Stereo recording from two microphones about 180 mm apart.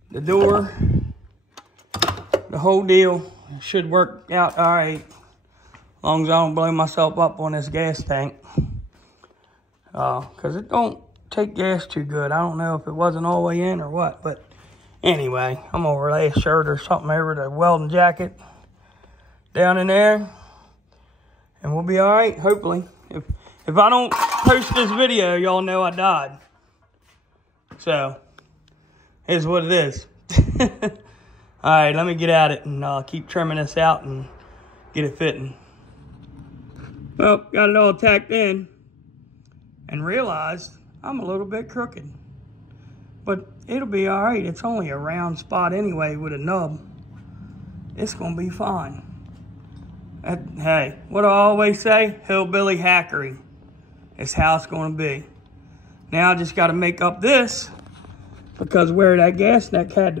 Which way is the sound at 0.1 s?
20° right (ahead or behind).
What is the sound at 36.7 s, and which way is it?
A man's voice, 15° right (ahead or behind).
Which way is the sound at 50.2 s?
15° right (ahead or behind).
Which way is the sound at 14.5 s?
5° right (ahead or behind).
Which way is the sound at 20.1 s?
5° right (ahead or behind).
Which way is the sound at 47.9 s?
15° right (ahead or behind).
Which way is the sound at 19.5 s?
10° right (ahead or behind).